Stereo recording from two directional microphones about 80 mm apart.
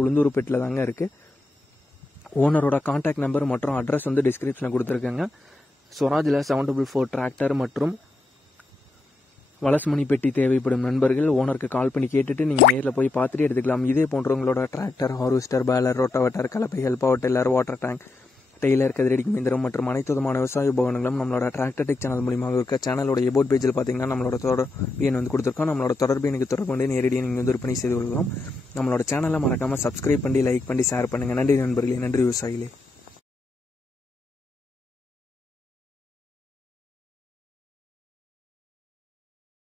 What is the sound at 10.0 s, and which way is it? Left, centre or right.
A man's voice, left.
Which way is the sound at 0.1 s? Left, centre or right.
Left.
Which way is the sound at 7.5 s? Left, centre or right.
Centre.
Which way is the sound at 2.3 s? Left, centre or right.
Centre.